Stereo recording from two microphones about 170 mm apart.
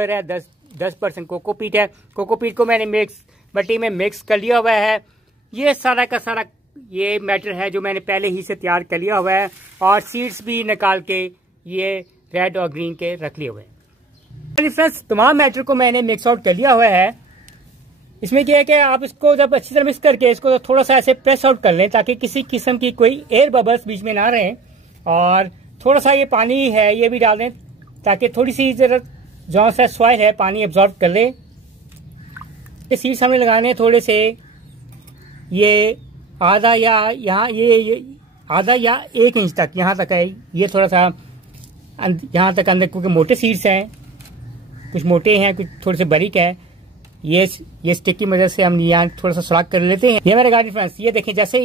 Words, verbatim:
है दस दस परसेंट कोकोपीट है। कोकोपीट को मैंने मिक्स बट्टी में मिक्स कर लिया हुआ है। ये सारा का सारा ये मैटर है जो मैंने पहले ही से तैयार कर लिया हुआ है और सीड्स भी निकाल के ये रेड और ग्रीन के रख लिए हुए हैं। फ्रेंड्स तमाम मैटर को मैंने मिक्स आउट कर लिया हुआ है। इसमें क्या है कि आप इसको जब अच्छी तरह मिक्स करके इसको थोड़ा सा ऐसे प्रेस आउट कर लें ताकि किसी किस्म की कोई एयर बबल्स बीच में ना रहें। और थोड़ा सा ये पानी है ये भी डाल दें ताकि थोड़ी सी जरा जो सा सॉइल है पानी एब्जॉर्ब कर ले। ये सीड्स हमें लगाने थोड़े से ये आधा या यहाँ ये, ये आधा या एक इंच तक यहाँ तक है। ये थोड़ा सा यहाँ तक अंदर क्योंकि मोटे सीड्स हैं, कुछ मोटे हैं कुछ थोड़े से बारीक हैं। ये ये स्टिक की मदद से हम यहाँ थोड़ा सा सुराख कर लेते हैं। ये मेरे गार्डन फ्रेंड्स ये देखें जैसे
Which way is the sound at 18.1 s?
40° right (ahead or behind).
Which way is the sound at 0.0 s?
15° right (ahead or behind).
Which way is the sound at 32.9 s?
35° right (ahead or behind).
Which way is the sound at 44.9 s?
35° right (ahead or behind).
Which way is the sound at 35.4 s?
30° right (ahead or behind).